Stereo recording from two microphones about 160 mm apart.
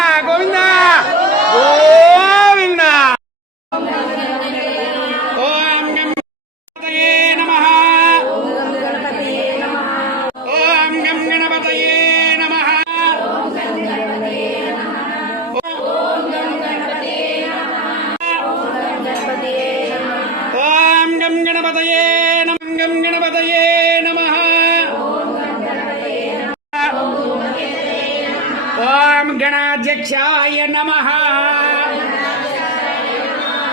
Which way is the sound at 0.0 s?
Centre (ahead or behind).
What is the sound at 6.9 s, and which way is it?
Music, 60° right (ahead or behind).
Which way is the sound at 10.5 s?
75° right (ahead or behind).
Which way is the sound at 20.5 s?
55° right (ahead or behind).